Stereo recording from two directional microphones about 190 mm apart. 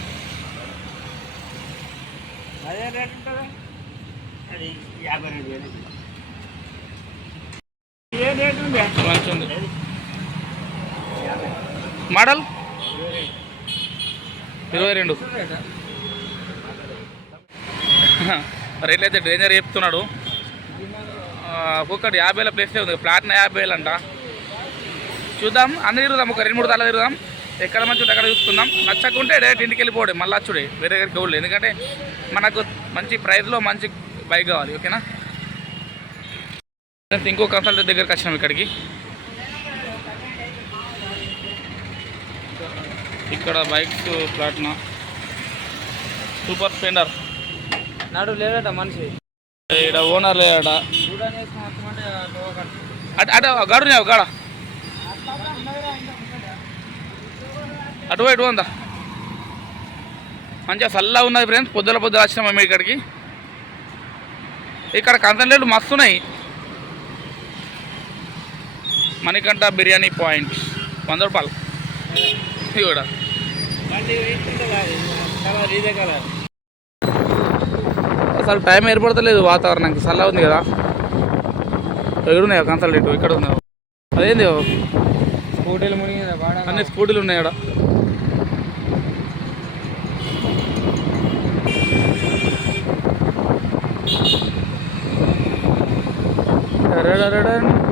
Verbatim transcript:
అదే రేట్ ఉంటుంది. అది యాభై రెండు వేలు. ఏ రేట్ ఉంది? మంచి మోడల్ ఇరవై రెండు. రేట్లు అయితే డేంజర్ చెప్తున్నాడు. ఒక్కొక్కటి యాభై వేల ప్లేస్లే ఉంది. ప్లాట్నా యాభై వేలు అంట. చూద్దాం, అన్నీ తిరుగుదాం. ఒక రెండు మూడు తల తిరుగుదాం. ఎక్కడ మంచి ఉంటే అక్కడ చూసుకుందాం. నచ్చకుంటే డైరెక్ట్ ఇంటికి వెళ్ళిపోవడం. మళ్ళీ చూడే వేరే దగ్గరికి వెళ్ళలేదు. ఎందుకంటే మనకు మంచి ప్రైస్లో మంచి బైక్ కావాలి. ఓకేనా? ఇంకో కన్సల్టెంట్ దగ్గరికి వచ్చినాం. ఇక్కడికి ఇక్కడ బైక్స్ ప్లాట్నా సూపర్ స్ప్లెండర్ నాడు లేదట మనిషి. ఇక్కడ ఓనర్ లేదట. అటు గాడు గాడ అటు ఇటు ఉందా? మంచిగా చల్లగా ఉన్నది ఫ్రెండ్స్. పొద్దుల పొద్దుల వచ్చినాం మేము ఇక్కడికి. ఇక్కడ కన్సల్టెంట్లు మస్తు ఉన్నాయి. మణికంఠ బిర్యానీ పాయింట్ వంద రూపాయలు. ఇది కూడా అసలు టైం ఏర్పడతలేదు. వాతావరణానికి చల్లగా ఉంది కదా. ఎక్కడ ఉన్నాయో కన్సల్టెంట్? ఇక్కడ ఉన్నాయో. అదేంది స్కూటీలు అన్ని స్కూటీలు ఉన్నాయి ఇక్కడ.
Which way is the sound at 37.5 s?
15° left (ahead or behind).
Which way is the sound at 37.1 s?
25° left (ahead or behind).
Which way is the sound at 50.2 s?
30° left (ahead or behind).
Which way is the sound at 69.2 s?
15° left (ahead or behind).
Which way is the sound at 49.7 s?
Centre (ahead or behind).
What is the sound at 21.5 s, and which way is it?
Speech, 10° left (ahead or behind).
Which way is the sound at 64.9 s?
15° left (ahead or behind).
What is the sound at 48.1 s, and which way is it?
Speech, 20° right (ahead or behind).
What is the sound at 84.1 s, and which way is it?
Speech, 70° right (ahead or behind).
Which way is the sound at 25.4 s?
5° left (ahead or behind).